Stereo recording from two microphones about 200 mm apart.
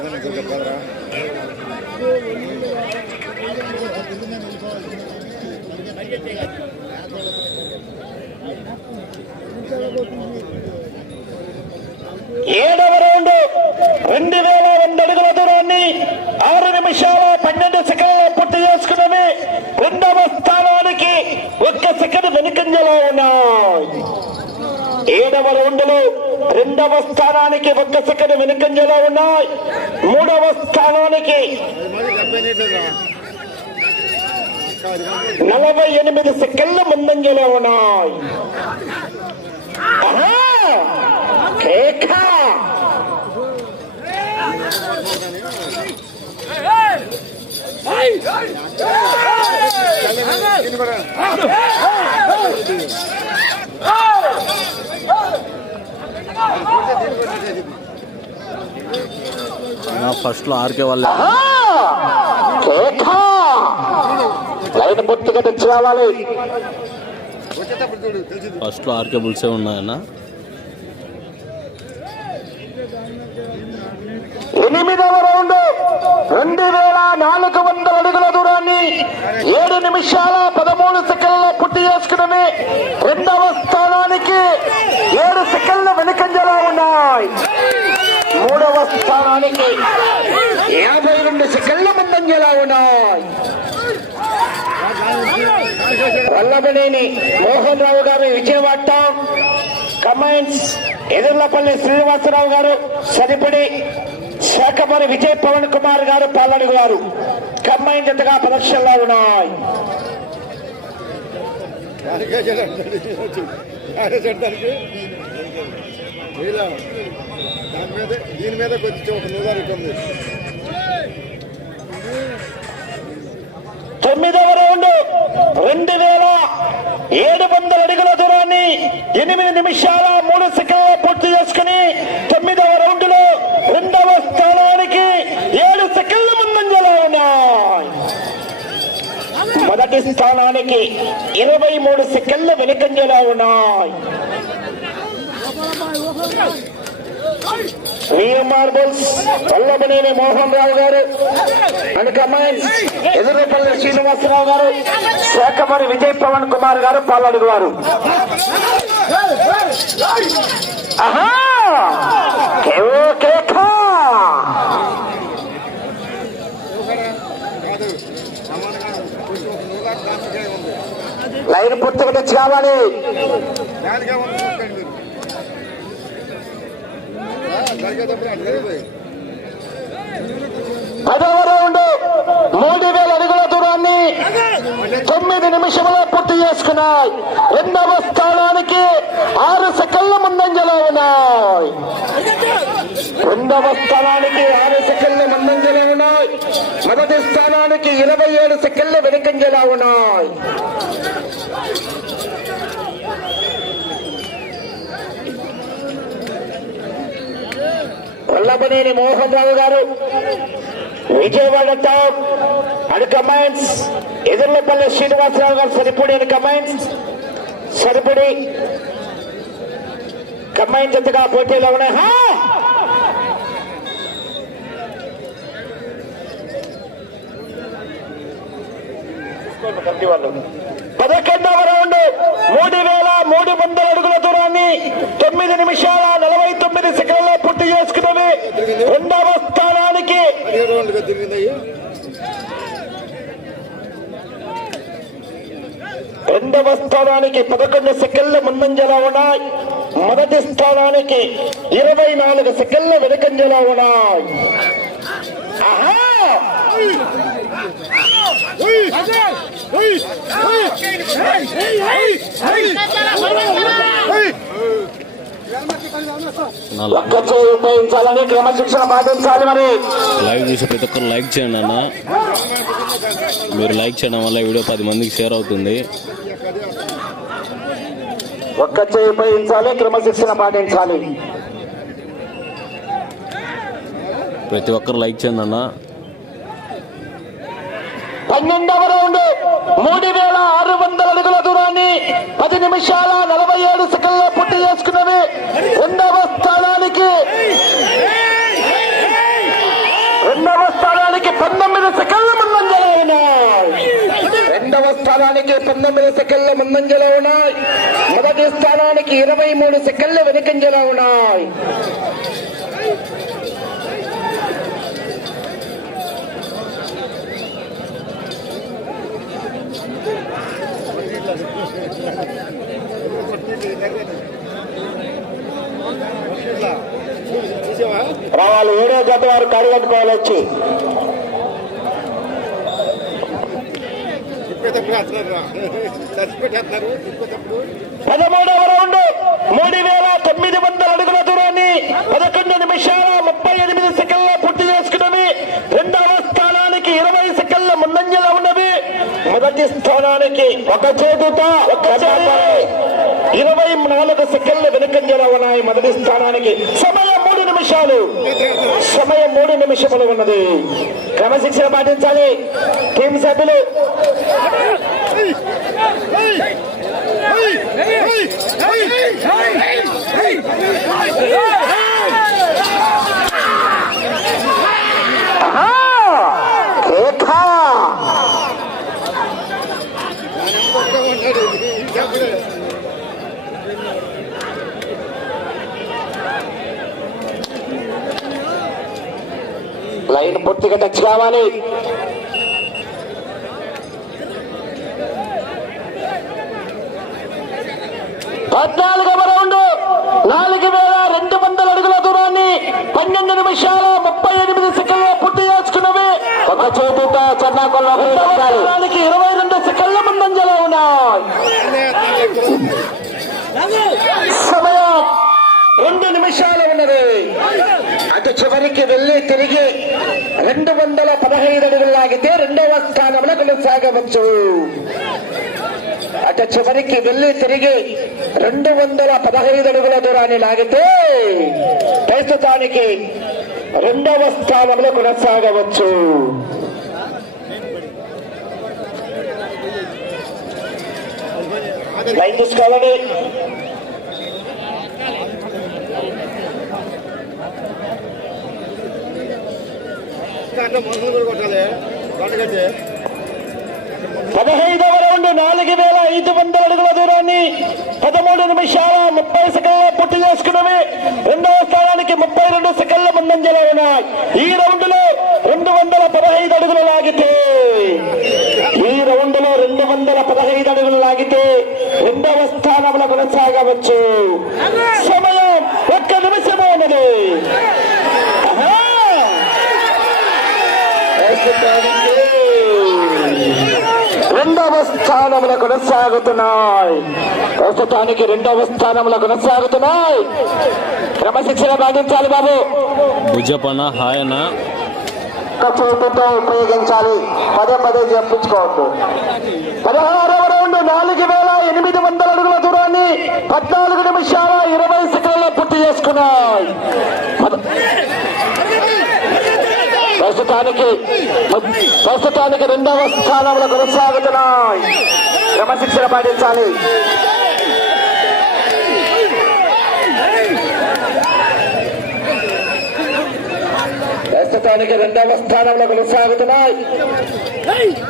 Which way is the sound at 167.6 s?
50° left (ahead or behind).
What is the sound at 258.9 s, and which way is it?
Speech, 60° right (ahead or behind).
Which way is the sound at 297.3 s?
40° left (ahead or behind).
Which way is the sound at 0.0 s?
40° right (ahead or behind).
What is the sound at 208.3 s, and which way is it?
A man's voice, 45° right (ahead or behind).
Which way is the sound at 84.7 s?
40° left (ahead or behind).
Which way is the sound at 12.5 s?
40° right (ahead or behind).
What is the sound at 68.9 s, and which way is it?
A man's voice, 20° left (ahead or behind).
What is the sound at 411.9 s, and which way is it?
Chatter, 20° left (ahead or behind).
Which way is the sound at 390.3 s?
25° left (ahead or behind).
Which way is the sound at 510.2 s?
25° left (ahead or behind).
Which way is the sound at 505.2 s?
25° left (ahead or behind).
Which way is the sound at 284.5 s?
20° left (ahead or behind).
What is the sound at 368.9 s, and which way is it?
Chatter, 60° right (ahead or behind).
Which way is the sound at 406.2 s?
45° left (ahead or behind).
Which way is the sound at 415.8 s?
35° right (ahead or behind).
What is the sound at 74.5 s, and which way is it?
A man's voice, 20° left (ahead or behind).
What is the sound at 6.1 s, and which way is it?
Speech, 40° right (ahead or behind).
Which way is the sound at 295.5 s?
40° left (ahead or behind).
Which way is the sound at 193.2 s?
20° right (ahead or behind).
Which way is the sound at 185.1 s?
20° left (ahead or behind).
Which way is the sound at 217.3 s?
40° right (ahead or behind).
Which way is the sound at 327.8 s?
40° right (ahead or behind).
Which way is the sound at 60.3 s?
15° left (ahead or behind).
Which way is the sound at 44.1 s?
15° right (ahead or behind).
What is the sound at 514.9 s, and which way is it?
Wild animals, 40° left (ahead or behind).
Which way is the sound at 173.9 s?
50° left (ahead or behind).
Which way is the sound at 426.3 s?
50° right (ahead or behind).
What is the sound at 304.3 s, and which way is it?
A man's voice, 55° right (ahead or behind).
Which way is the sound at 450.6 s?
40° right (ahead or behind).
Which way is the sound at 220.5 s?
40° right (ahead or behind).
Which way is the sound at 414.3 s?
15° right (ahead or behind).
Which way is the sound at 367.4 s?
45° right (ahead or behind).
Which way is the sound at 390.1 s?
25° left (ahead or behind).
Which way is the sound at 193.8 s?
35° right (ahead or behind).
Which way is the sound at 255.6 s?
40° right (ahead or behind).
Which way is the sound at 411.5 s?
45° left (ahead or behind).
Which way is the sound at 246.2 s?
40° right (ahead or behind).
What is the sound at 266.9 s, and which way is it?
Speech, 25° right (ahead or behind).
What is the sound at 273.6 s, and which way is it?
Speech, 35° left (ahead or behind).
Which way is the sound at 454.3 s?
40° right (ahead or behind).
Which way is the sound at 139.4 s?
45° right (ahead or behind).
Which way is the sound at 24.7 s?
50° right (ahead or behind).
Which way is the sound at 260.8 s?
Centre (ahead or behind).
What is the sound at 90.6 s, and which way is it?
Speech, 50° right (ahead or behind).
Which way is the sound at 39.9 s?
40° right (ahead or behind).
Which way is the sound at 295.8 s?
20° left (ahead or behind).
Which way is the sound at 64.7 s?
25° left (ahead or behind).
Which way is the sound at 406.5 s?
25° left (ahead or behind).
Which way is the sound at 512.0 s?
25° left (ahead or behind).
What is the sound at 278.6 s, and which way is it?
A man's voice, 20° left (ahead or behind).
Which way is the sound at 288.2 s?
25° left (ahead or behind).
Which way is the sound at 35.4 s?
40° right (ahead or behind).